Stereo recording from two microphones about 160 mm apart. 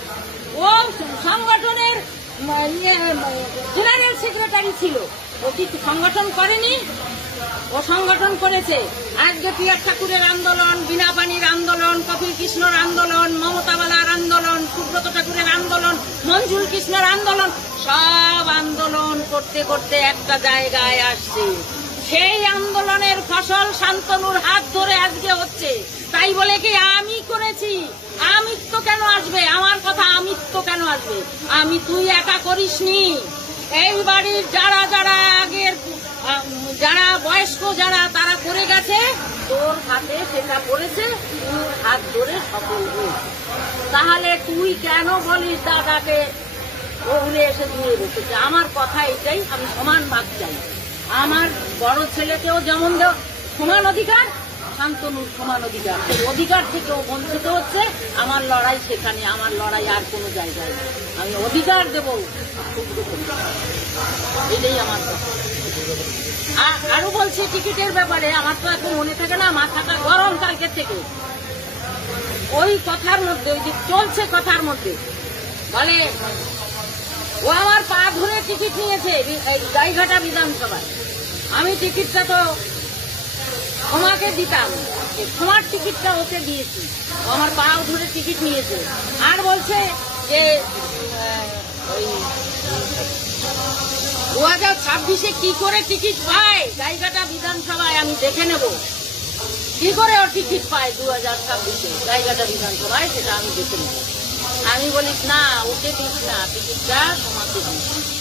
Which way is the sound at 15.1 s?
Centre (ahead or behind).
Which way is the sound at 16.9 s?
Centre (ahead or behind).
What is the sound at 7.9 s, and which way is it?
Speech, 30° left (ahead or behind).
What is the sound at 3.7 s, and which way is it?
Speech, 30° left (ahead or behind).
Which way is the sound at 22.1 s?
Centre (ahead or behind).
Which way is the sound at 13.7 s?
Centre (ahead or behind).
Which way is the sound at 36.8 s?
Centre (ahead or behind).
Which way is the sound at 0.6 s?
35° left (ahead or behind).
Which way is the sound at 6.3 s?
30° left (ahead or behind).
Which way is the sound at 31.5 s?
Centre (ahead or behind).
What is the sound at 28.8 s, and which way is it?
Speech, centre (ahead or behind).